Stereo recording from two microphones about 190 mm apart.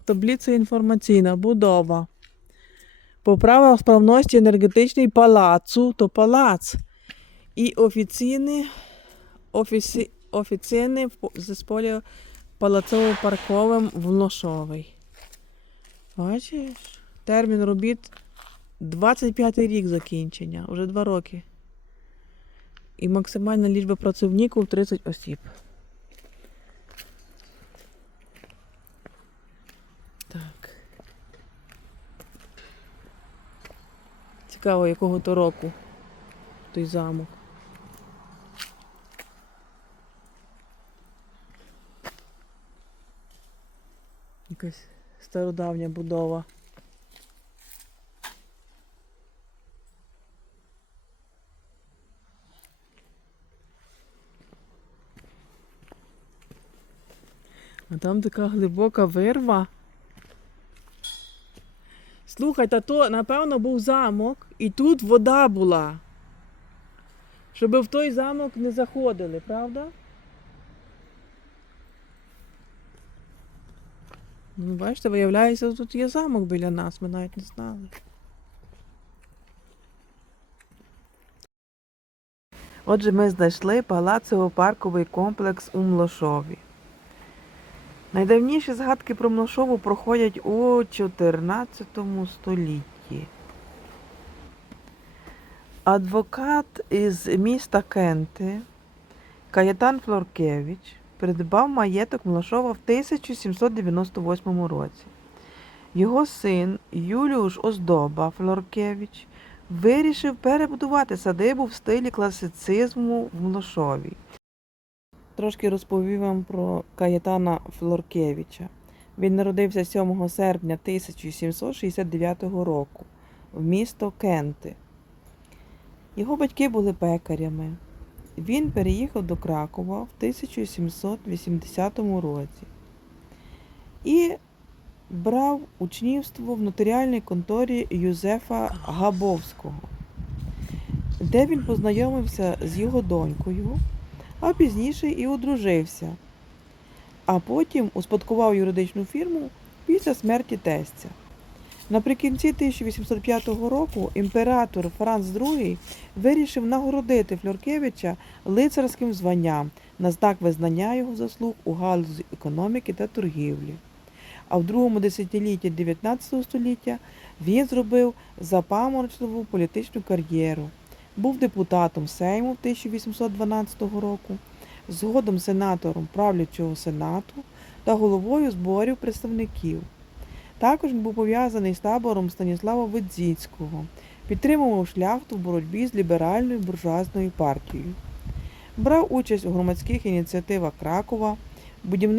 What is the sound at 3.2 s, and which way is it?
Speech, 40° left (ahead or behind).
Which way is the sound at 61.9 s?
45° left (ahead or behind).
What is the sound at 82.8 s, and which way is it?
Speech, 5° left (ahead or behind).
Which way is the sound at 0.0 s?
55° left (ahead or behind).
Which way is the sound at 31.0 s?
10° left (ahead or behind).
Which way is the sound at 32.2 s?
10° left (ahead or behind).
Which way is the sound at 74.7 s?
50° left (ahead or behind).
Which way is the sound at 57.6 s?
60° left (ahead or behind).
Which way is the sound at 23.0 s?
40° left (ahead or behind).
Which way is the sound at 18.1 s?
25° left (ahead or behind).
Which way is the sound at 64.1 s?
45° left (ahead or behind).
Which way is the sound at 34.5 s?
40° left (ahead or behind).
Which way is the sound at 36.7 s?
60° left (ahead or behind).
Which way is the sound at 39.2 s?
10° left (ahead or behind).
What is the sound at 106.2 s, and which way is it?
Speech, centre (ahead or behind).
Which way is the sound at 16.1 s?
45° left (ahead or behind).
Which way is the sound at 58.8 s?
65° left (ahead or behind).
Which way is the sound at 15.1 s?
45° left (ahead or behind).